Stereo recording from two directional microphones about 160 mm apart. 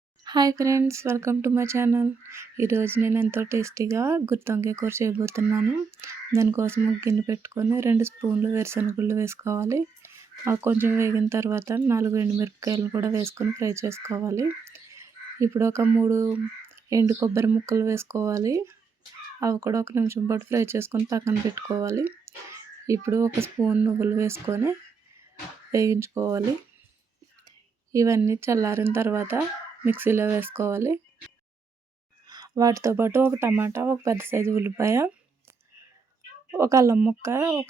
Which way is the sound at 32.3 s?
25° right (ahead or behind).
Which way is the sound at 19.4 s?
20° right (ahead or behind).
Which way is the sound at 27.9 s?
20° right (ahead or behind).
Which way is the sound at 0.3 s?
25° right (ahead or behind).